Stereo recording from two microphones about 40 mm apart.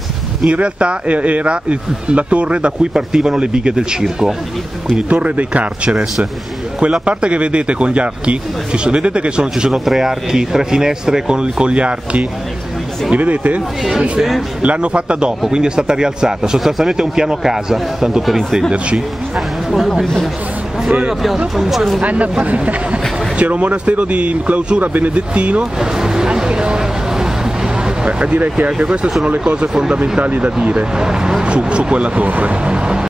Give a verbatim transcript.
In realtà era la torre da cui partivano le bighe del circo, quindi torre dei Carceres. Quella parte che vedete con gli archi, ci sono, vedete che sono, ci sono tre archi, tre finestre con, con gli archi, li vedete? L'hanno fatta dopo, quindi è stata rialzata, sostanzialmente è un piano casa, tanto per intenderci. Eh, c'era un monastero di clausura benedettino. Eh, direi che anche queste sono le cose fondamentali da dire su, su quella torre.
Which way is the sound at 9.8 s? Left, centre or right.
Centre.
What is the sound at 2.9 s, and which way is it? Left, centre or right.
Speech, centre.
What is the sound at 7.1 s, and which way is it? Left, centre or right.
Speech, right.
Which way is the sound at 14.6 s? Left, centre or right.
Right.